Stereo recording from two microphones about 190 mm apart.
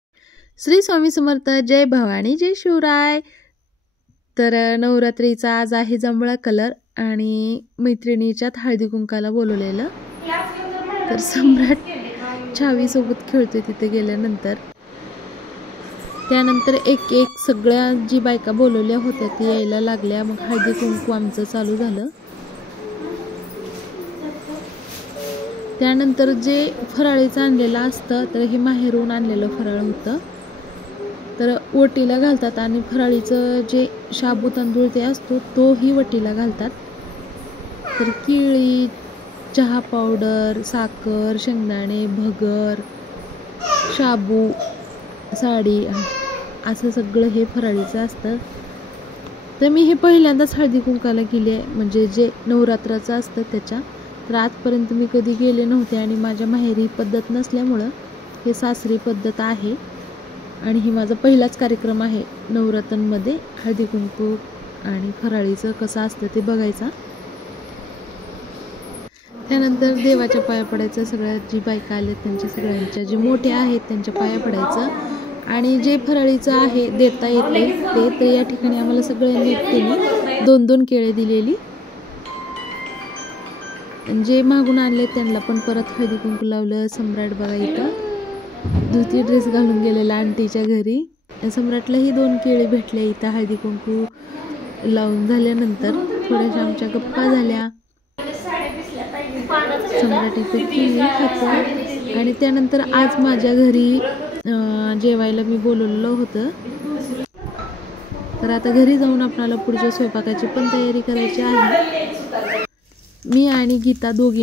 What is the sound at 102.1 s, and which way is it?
A woman's voice, 20° left (ahead or behind).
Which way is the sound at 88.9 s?
20° left (ahead or behind).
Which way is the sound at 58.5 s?
20° left (ahead or behind).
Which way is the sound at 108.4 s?
20° left (ahead or behind).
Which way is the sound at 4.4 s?
20° left (ahead or behind).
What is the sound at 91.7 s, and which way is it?
A woman's voice, 20° left (ahead or behind).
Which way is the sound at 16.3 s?
30° left (ahead or behind).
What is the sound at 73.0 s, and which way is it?
A woman's voice, 25° left (ahead or behind).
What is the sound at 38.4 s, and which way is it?
Speech, 25° left (ahead or behind).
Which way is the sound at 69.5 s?
25° left (ahead or behind).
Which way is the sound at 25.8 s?
20° left (ahead or behind).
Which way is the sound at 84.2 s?
20° left (ahead or behind).